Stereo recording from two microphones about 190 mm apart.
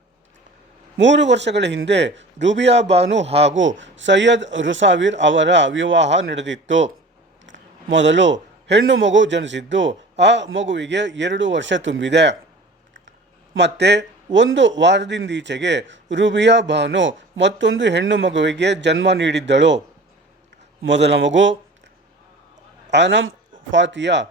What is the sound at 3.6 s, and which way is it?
A man's voice, 75° right (ahead or behind).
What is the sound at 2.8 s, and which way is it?
Speech, 35° right (ahead or behind).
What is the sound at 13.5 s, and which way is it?
A man's voice, 65° right (ahead or behind).